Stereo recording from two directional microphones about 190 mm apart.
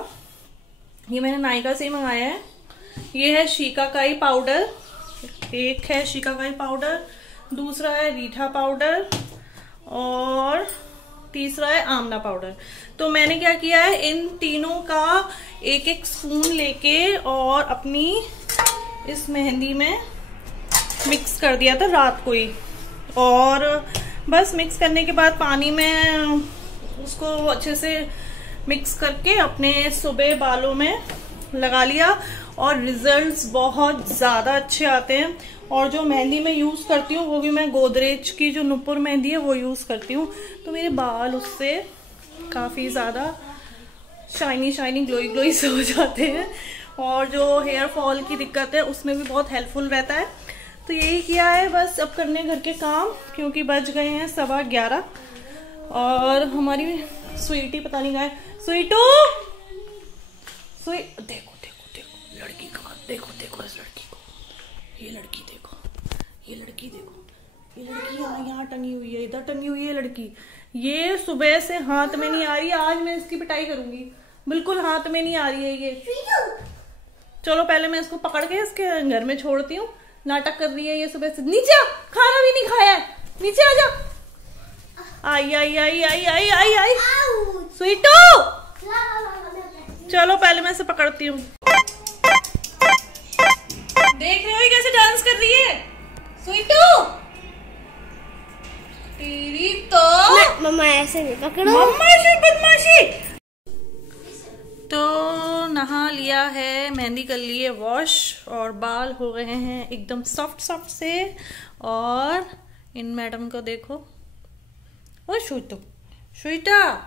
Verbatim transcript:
ये मैंने नायका से ही मंगाया है। ये है शिकाकाई पाउडर, एक है शिकाकाई पाउडर, दूसरा है रीठा पाउडर और तीसरा है आमला पाउडर। तो मैंने क्या किया है, इन तीनों का एक एक स्पून लेके और अपनी इस मेहंदी में मिक्स कर दिया था रात को ही। और बस मिक्स करने के बाद पानी में उसको अच्छे से मिक्स करके अपने सुबह बालों में लगा लिया और रिजल्ट्स बहुत ज़्यादा अच्छे आते हैं। और जो मेहंदी मैं यूज़ करती हूँ वो भी मैं गोदरेज की जो नुपुर मेहंदी है वो यूज़ करती हूँ। तो मेरे बाल उससे काफ़ी ज़्यादा शाइनी शाइनी ग्लोई ग्लोई से हो जाते हैं और जो हेयर फॉल की दिक्कत है उसमें भी बहुत हेल्पफुल रहता है। तो यही किया है बस। अब करने घर के काम, क्योंकि बज गए हैं सवा ग्यारह और हमारी स्वीटी पता नहीं गए। स्वीटू स्वी देखो देखो देखो लड़की का, देखो देखो इस लड़की को, ये लड़की देखो, ये लड़की देखो, ये लड़की यहाँ यहाँ टंगी हुई है, इधर टंगी हुई है लड़की। ये सुबह से हाथ में नहीं आ रही है, आज मैं इसकी पिटाई करूंगी। बिल्कुल हाथ में नहीं आ रही है ये। चलो पहले मैं इसको पकड़ के इसके घर में छोड़ती हूँ। नाटक कर रही है ये सुबह से। नीचे आ, खाना भी नहीं खाया है, नीचे आ जा। आई आई आई आई आई आई आई स्वीटू, चलो पहले मैं इसे पकड़ती हूँ। देख रहे हो ये कैसे डांस कर रही है स्वीटू? तेरी तो मम्मा ऐसे नहीं पकड़ो, मम्मा ऐसे बदमाशी। तो नहा लिया है, मेहंदी कर ली है वॉश और बाल हो गए हैं एकदम सॉफ्ट सॉफ्ट से। और इन मैडम को देखो, ओ स्वीटू स्वीटा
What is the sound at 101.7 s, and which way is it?
A child's voice, 5° left (ahead or behind).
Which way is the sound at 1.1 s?
10° right (ahead or behind).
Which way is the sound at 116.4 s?
Centre (ahead or behind).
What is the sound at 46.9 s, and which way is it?
Speech, 5° right (ahead or behind).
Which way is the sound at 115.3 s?
5° right (ahead or behind).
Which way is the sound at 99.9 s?
5° right (ahead or behind).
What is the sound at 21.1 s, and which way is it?
A woman's voice, centre (ahead or behind).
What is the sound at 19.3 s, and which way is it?
A woman's voice, 35° left (ahead or behind).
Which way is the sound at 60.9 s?
10° right (ahead or behind).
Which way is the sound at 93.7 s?
Centre (ahead or behind).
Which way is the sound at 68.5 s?
30° right (ahead or behind).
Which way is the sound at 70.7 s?
5° right (ahead or behind).